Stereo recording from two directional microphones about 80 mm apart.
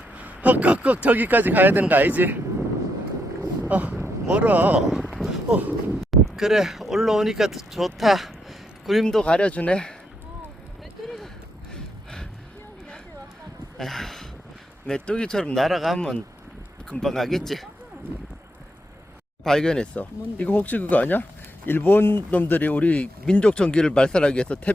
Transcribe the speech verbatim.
헉헉헉 저기까지 가야 되는 거 아니지? 어 멀어. 어 그래 올라오니까 좋다. 구름도 가려주네. 어 메뚜기가 나한테 왔다고. 에휴, 메뚜기처럼 날아가면 금방 가겠지. 발견했어. 뭔데? 이거 혹시 그거 아니야? 일본 놈들이 우리 민족 전기를 발산하기 위해서 태,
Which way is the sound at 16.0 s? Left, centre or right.
Centre.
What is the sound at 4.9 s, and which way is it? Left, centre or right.
Clip-clop, centre.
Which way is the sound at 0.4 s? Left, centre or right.
Centre.